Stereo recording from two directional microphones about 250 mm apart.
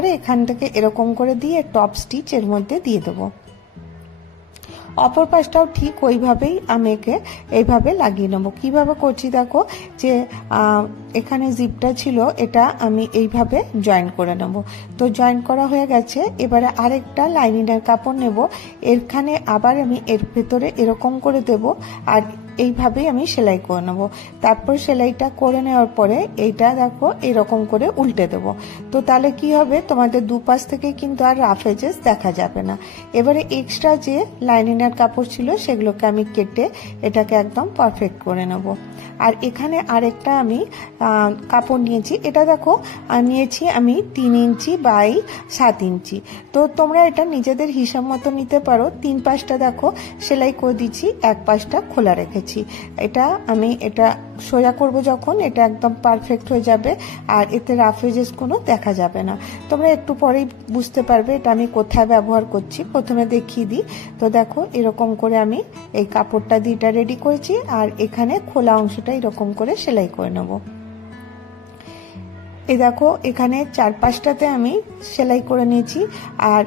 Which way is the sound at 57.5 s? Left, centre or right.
Left.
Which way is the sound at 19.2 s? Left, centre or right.
Left.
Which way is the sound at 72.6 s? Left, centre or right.
Left.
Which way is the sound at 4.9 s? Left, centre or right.
Left.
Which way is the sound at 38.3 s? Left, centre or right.
Left.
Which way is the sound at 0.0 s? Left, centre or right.
Left.